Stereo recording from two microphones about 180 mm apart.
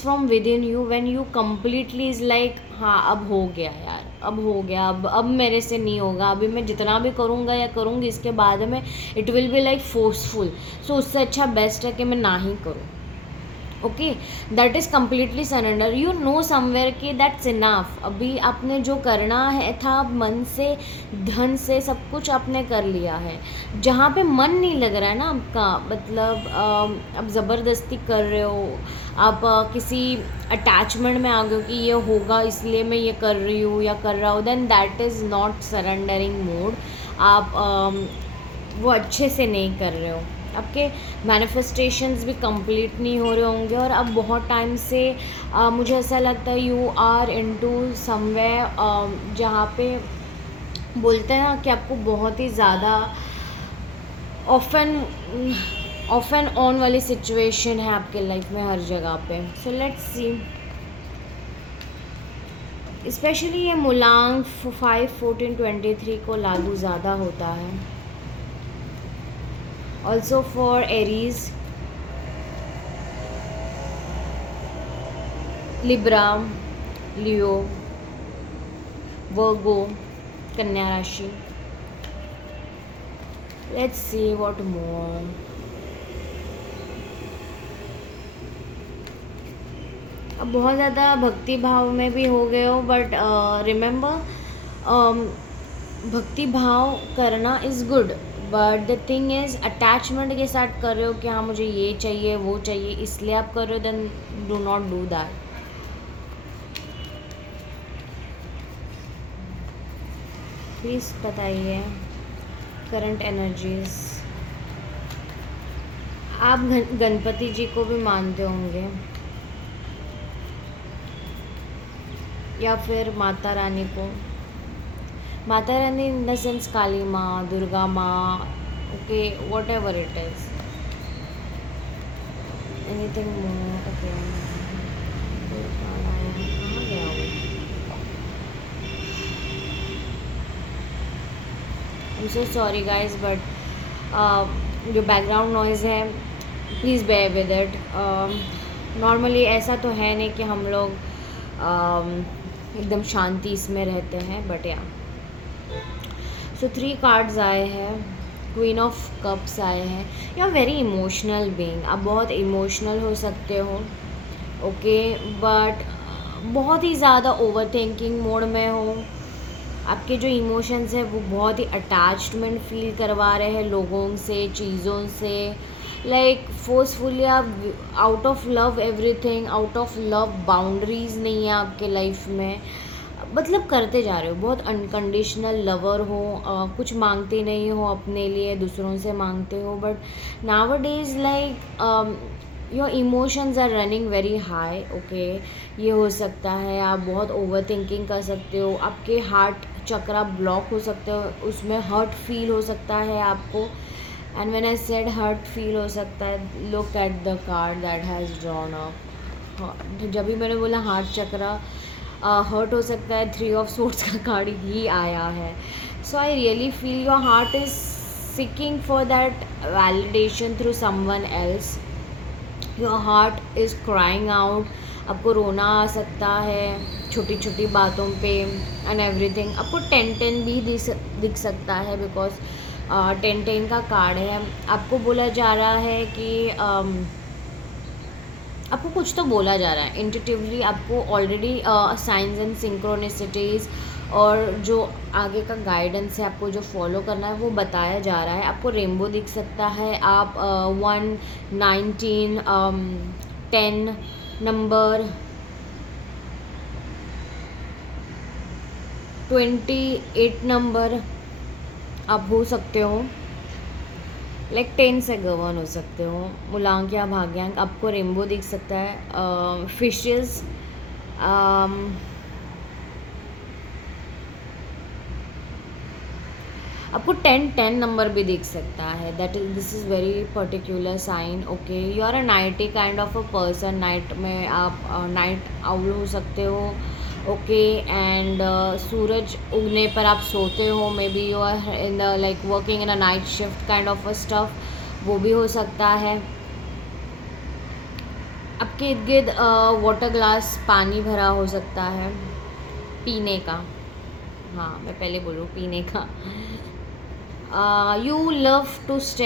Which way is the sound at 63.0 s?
40° left (ahead or behind).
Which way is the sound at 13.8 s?
30° left (ahead or behind).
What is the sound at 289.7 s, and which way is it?
A woman's voice, 30° left (ahead or behind).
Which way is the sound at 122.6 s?
35° left (ahead or behind).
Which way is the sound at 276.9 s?
35° left (ahead or behind).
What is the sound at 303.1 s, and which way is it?
A woman's voice, 25° left (ahead or behind).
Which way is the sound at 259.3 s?
30° left (ahead or behind).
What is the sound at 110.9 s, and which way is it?
A woman's voice, 35° left (ahead or behind).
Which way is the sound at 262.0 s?
30° left (ahead or behind).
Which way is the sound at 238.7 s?
30° left (ahead or behind).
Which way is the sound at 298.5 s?
30° left (ahead or behind).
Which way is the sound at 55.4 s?
30° left (ahead or behind).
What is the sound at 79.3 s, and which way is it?
Speech, 30° left (ahead or behind).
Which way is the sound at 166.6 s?
35° left (ahead or behind).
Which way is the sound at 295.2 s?
30° left (ahead or behind).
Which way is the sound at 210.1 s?
30° left (ahead or behind).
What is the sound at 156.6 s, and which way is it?
A woman's voice, 35° left (ahead or behind).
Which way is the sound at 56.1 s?
30° left (ahead or behind).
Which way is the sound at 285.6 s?
30° left (ahead or behind).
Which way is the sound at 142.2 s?
30° left (ahead or behind).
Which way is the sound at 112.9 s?
35° left (ahead or behind).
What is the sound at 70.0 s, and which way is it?
A woman's voice, 40° left (ahead or behind).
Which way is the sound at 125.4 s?
35° left (ahead or behind).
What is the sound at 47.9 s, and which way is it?
A woman's voice, 35° left (ahead or behind).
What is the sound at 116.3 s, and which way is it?
A woman's voice, 35° left (ahead or behind).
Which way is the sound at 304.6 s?
30° left (ahead or behind).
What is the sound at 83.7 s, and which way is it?
Speech, 35° left (ahead or behind).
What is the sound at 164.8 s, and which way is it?
A woman's voice, 30° left (ahead or behind).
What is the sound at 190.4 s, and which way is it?
A woman's voice, 30° left (ahead or behind).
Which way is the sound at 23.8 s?
30° left (ahead or behind).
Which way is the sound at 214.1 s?
30° left (ahead or behind).